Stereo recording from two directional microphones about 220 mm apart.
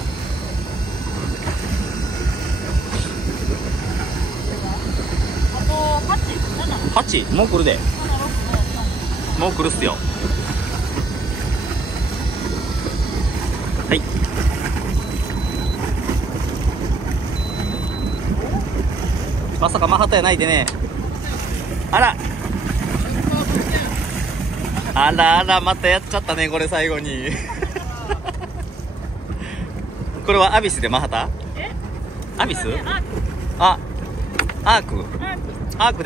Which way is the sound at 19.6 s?
25° right (ahead or behind).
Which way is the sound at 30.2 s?
Centre (ahead or behind).